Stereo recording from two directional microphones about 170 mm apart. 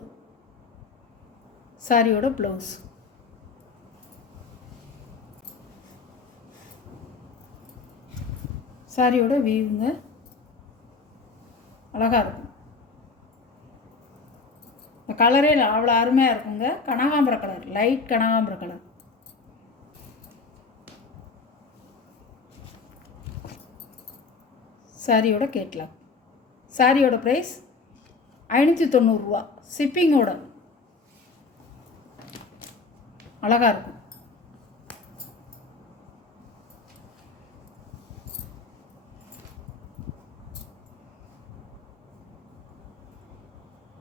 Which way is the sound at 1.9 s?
50° left (ahead or behind).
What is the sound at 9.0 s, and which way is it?
A woman's voice, 45° left (ahead or behind).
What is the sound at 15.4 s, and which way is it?
A woman's voice, 55° left (ahead or behind).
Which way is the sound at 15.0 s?
55° left (ahead or behind).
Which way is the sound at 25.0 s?
50° left (ahead or behind).